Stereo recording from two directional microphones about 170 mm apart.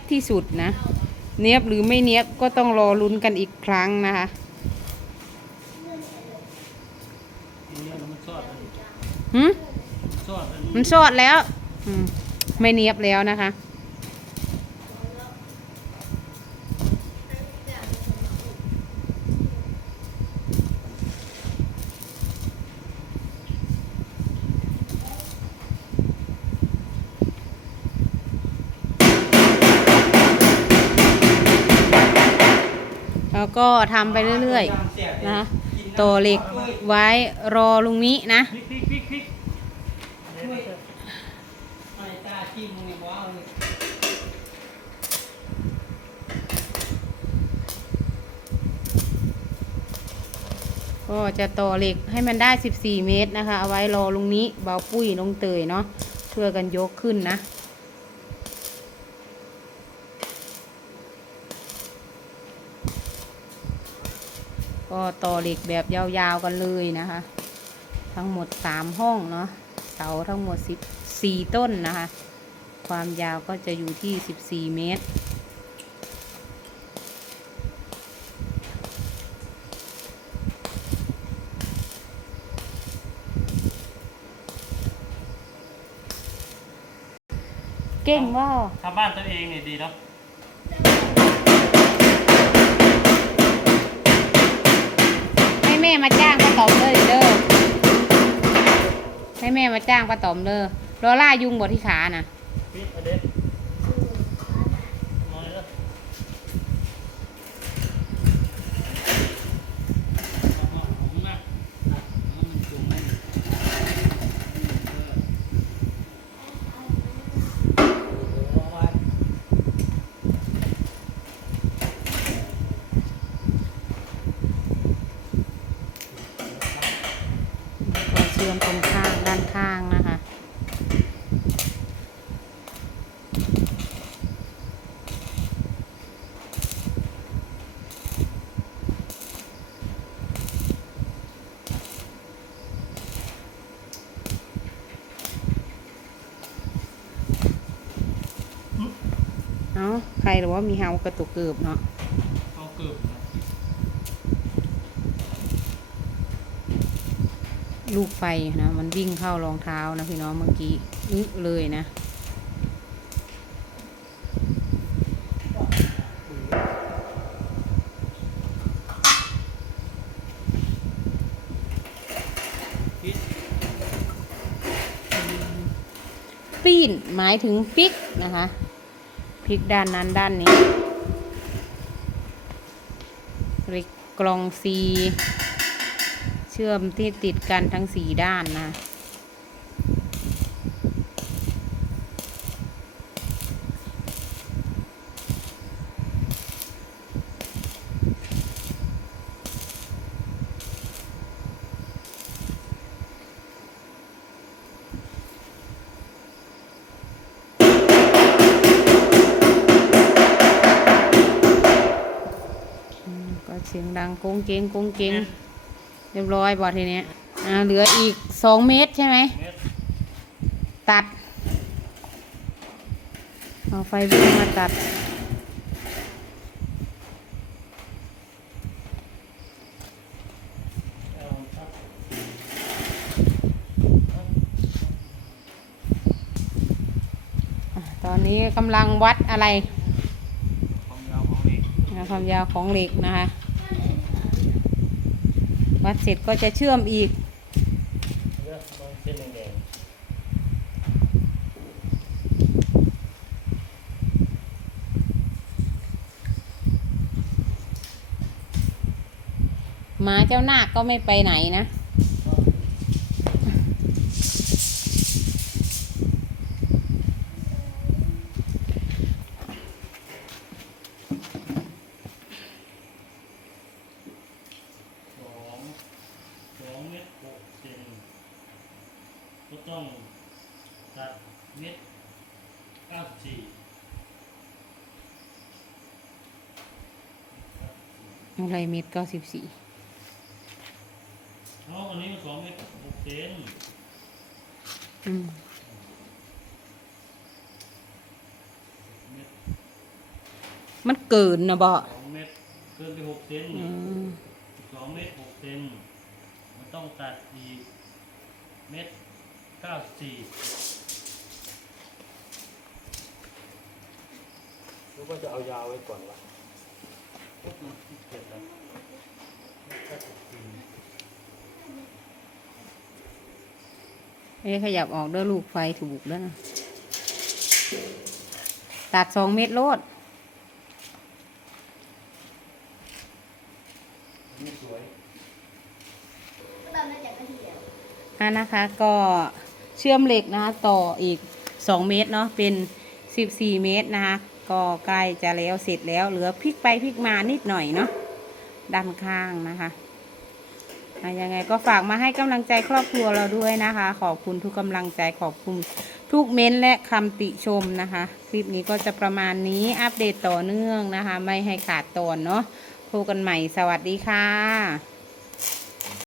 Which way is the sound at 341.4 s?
5° right (ahead or behind).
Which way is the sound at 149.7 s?
Centre (ahead or behind).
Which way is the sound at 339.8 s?
10° left (ahead or behind).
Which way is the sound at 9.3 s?
Centre (ahead or behind).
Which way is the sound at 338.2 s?
10° right (ahead or behind).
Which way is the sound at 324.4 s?
5° left (ahead or behind).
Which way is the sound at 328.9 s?
15° left (ahead or behind).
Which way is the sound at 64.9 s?
5° left (ahead or behind).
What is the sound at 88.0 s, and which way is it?
A woman's voice, 5° right (ahead or behind).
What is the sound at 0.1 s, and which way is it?
Speech, centre (ahead or behind).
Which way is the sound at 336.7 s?
80° right.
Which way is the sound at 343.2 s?
10° right (ahead or behind).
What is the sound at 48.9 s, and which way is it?
Mechanical fan, centre (ahead or behind).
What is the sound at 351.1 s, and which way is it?
Speech, 10° right (ahead or behind).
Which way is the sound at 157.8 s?
Centre (ahead or behind).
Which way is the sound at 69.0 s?
10° left (ahead or behind).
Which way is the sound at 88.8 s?
Centre (ahead or behind).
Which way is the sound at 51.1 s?
Centre (ahead or behind).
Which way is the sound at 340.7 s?
30° left (ahead or behind).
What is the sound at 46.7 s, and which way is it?
Mechanical fan, centre (ahead or behind).